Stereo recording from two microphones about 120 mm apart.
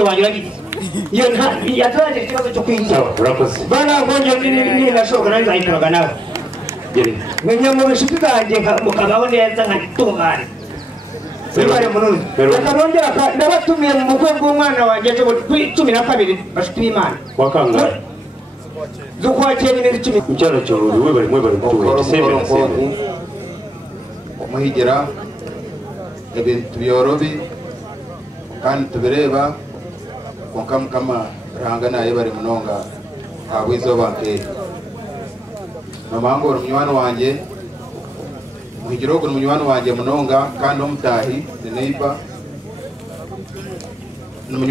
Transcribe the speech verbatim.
iyo nta yatwaje ikibazo cyo kwinjira bana bonye ni nashoka nari zayikoraga nawe menya mu bishuti byanjye mukabaho neza nkatungane Sibare muruzi yakanongera ndabatumiye mu bukwe bw'umwana wanjye cyo cumi na kabiri bashuti b'Imana wakanga zukwakira imezi cumi cyaro cyo we bari mwe bari tuwe sebe sebe umuhigera ebintu byorobi kandi tubireba konkam kama ranga naye bari munonga habwizo banke namango umwana wanje muhigirogo n'umunywana wanje munonga kandi umutahi the neighbor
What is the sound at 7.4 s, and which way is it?
A man's voice, 10° right (ahead or behind).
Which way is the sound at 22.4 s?
10° right (ahead or behind).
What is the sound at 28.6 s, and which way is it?
A man's voice, 10° right (ahead or behind).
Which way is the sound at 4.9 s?
10° right (ahead or behind).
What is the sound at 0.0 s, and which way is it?
A man's voice, 10° right (ahead or behind).